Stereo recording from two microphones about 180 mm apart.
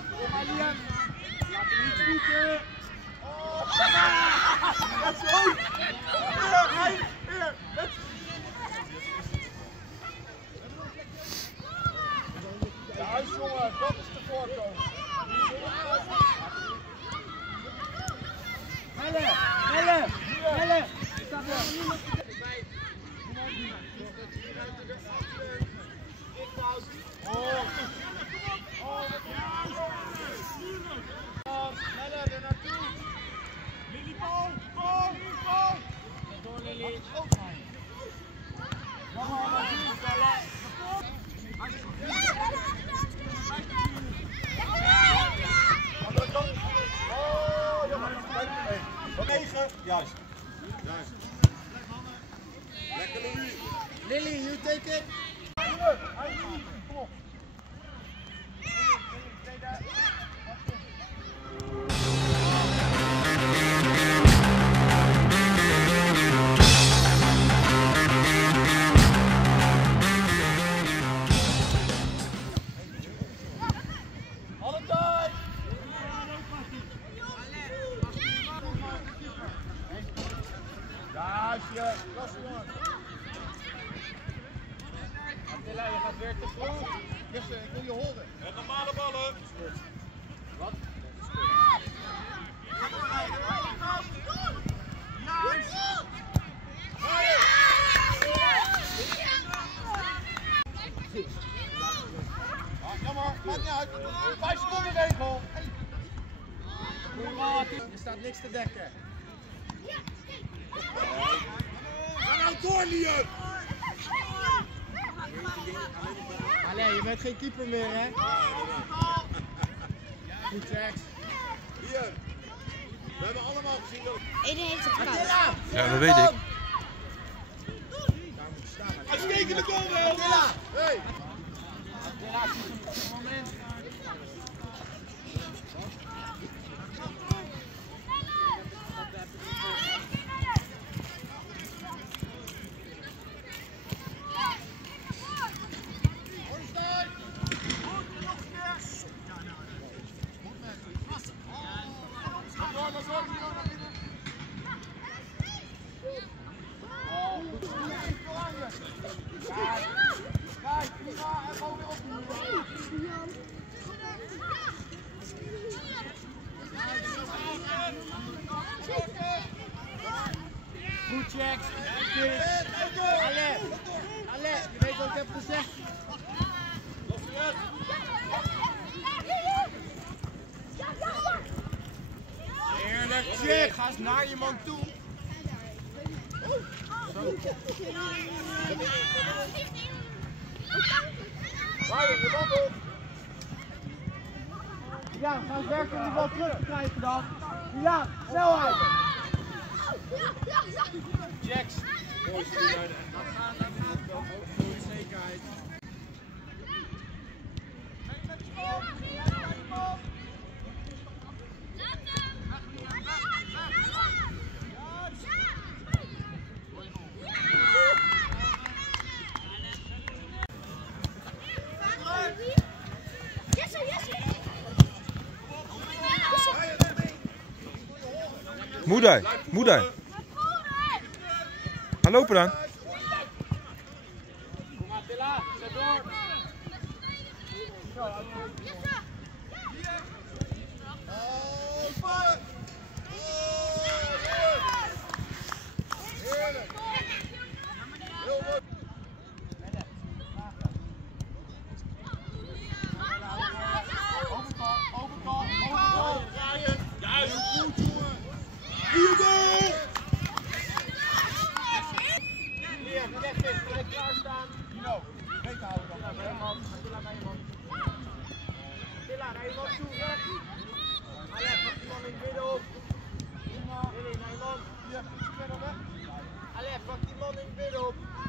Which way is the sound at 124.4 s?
35° left (ahead or behind).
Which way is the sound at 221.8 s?
80° left.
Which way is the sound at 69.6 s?
Centre (ahead or behind).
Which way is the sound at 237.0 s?
70° left (ahead or behind).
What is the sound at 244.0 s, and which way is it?
Run, 55° right (ahead or behind).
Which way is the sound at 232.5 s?
60° right (ahead or behind).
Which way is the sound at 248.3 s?
65° right (ahead or behind).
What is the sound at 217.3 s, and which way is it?
Run, 60° left (ahead or behind).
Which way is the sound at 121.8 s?
60° right (ahead or behind).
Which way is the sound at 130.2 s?
60° right (ahead or behind).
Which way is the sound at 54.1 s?
55° right (ahead or behind).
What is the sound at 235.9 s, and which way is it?
Boat, 65° left (ahead or behind).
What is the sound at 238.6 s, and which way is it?
Speech, 25° left (ahead or behind).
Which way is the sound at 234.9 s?
40° right (ahead or behind).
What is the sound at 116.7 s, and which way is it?
Speech, 70° right (ahead or behind).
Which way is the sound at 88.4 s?
50° left (ahead or behind).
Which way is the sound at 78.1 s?
50° left (ahead or behind).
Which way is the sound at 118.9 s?
10° left (ahead or behind).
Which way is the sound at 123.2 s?
65° right (ahead or behind).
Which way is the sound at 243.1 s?
60° right (ahead or behind).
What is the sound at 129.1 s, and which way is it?
Speech, 75° left (ahead or behind).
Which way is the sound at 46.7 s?
45° right (ahead or behind).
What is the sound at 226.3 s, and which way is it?
Chop, 50° left (ahead or behind).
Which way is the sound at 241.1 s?
60° right (ahead or behind).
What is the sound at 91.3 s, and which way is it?
Run, 75° left (ahead or behind).